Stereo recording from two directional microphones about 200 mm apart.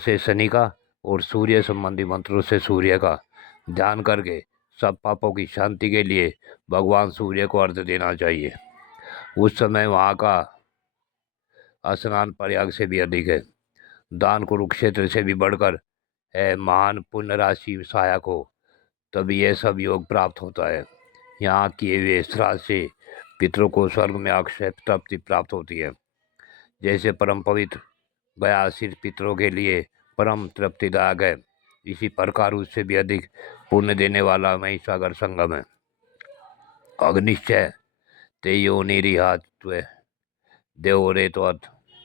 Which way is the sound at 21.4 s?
45° left (ahead or behind).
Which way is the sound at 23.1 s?
40° left (ahead or behind).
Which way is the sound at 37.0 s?
45° left (ahead or behind).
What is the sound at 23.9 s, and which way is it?
Speech, 45° left (ahead or behind).